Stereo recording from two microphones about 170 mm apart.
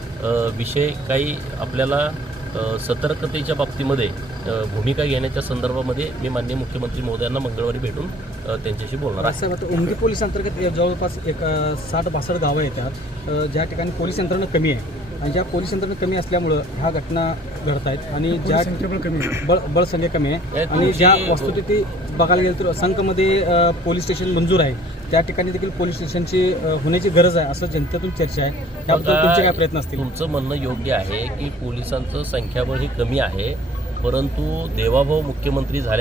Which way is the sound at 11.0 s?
60° left (ahead or behind).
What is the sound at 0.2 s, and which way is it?
Speech, 10° right (ahead or behind).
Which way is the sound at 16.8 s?
35° left (ahead or behind).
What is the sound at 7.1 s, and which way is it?
Speech, 10° right (ahead or behind).